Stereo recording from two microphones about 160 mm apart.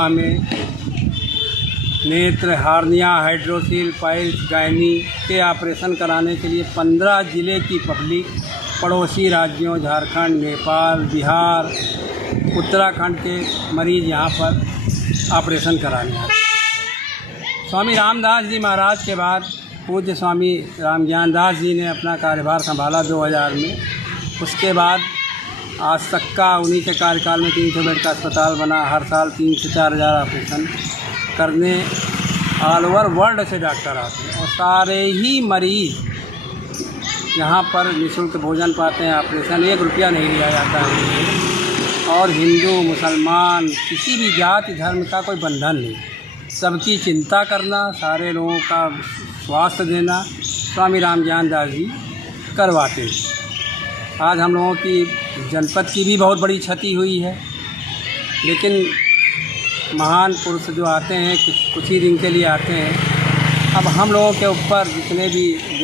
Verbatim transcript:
में नेत्र, hernia, hydrocele, piles, gynae के ऑपरेशन कराने के लिए पंद्रह ज़िले की पब्लिक पड़ोसी राज्यों झारखंड, नेपाल, बिहार, उत्तराखंड के मरीज़ यहाँ पर ऑपरेशन कराने आते। स्वामी रामदास जी महाराज के बाद पूज्य स्वामी रामज्ञान दास जी ने अपना कार्यभार संभाला दो हज़ार में। उसके बाद आज तक का उन्हीं के कार्यकाल में तीन सौ बेड का अस्पताल बना। हर साल तीन से चार हज़ार ऑपरेशन करने ऑल ओवर वर्ल्ड से डॉक्टर आते हैं और सारे ही मरीज़ यहाँ पर निःशुल्क भोजन पाते हैं। ऑपरेशन एक रुपया नहीं लिया जाता है और हिंदू, मुसलमान, किसी भी जाति धर्म का कोई बंधन नहीं। सबकी चिंता करना, सारे लोगों का स्वास्थ्य देना स्वामी रामज्ञान दास जी करवाते हैं। आज हम लोगों की जनपद की भी बहुत बड़ी क्षति हुई है, लेकिन महान पुरुष जो आते हैं कुछ कुछ ही दिन के लिए आते हैं। अब हम लोगों के ऊपर जितने भी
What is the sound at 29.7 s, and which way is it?
Speech, 30° right (ahead or behind).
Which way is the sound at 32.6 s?
15° right (ahead or behind).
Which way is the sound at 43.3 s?
25° right (ahead or behind).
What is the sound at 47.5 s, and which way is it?
Speech, 15° right (ahead or behind).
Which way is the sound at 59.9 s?
20° right (ahead or behind).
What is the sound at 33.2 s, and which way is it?
Mantra, 30° right (ahead or behind).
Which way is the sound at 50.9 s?
25° right (ahead or behind).